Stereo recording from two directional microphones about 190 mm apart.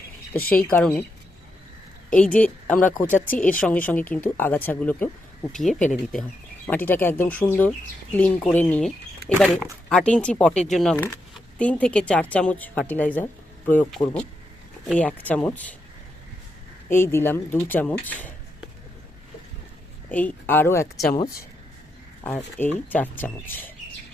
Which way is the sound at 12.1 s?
5° left (ahead or behind).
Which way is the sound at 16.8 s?
10° left (ahead or behind).